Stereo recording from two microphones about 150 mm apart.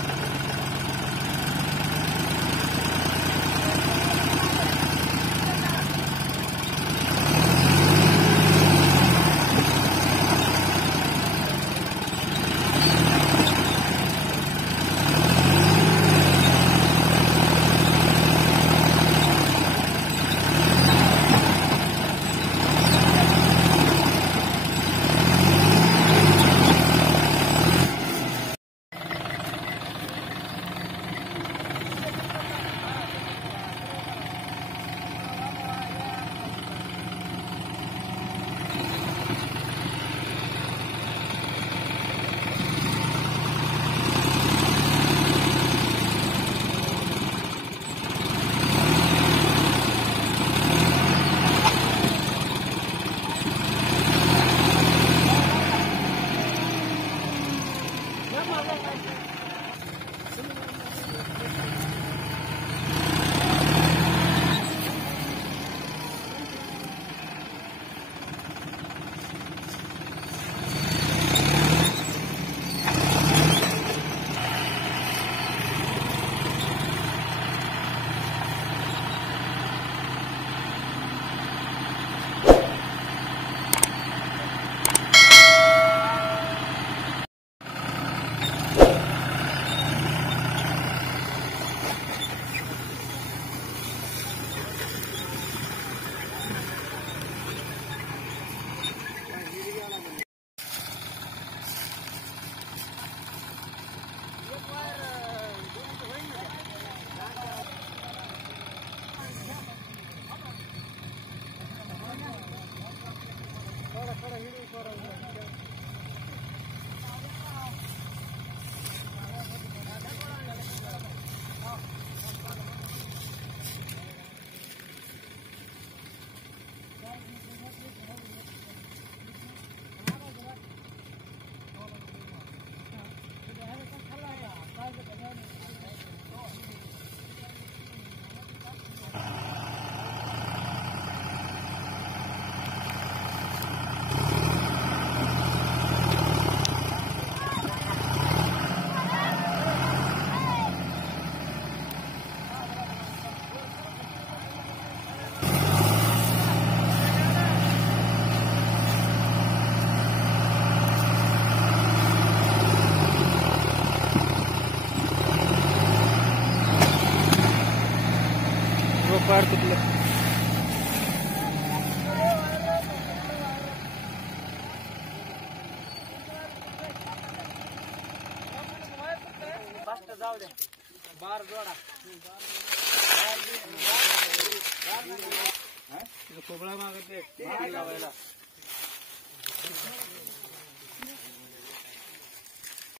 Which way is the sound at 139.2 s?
60° right (ahead or behind).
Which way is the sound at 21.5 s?
15° right (ahead or behind).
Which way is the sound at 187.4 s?
55° right (ahead or behind).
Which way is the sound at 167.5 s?
90° right.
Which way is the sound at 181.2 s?
15° right (ahead or behind).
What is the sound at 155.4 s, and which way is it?
Vehicle, 60° right (ahead or behind).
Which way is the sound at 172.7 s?
90° right.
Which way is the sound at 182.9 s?
20° left (ahead or behind).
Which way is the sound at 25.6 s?
15° right (ahead or behind).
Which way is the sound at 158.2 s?
65° right (ahead or behind).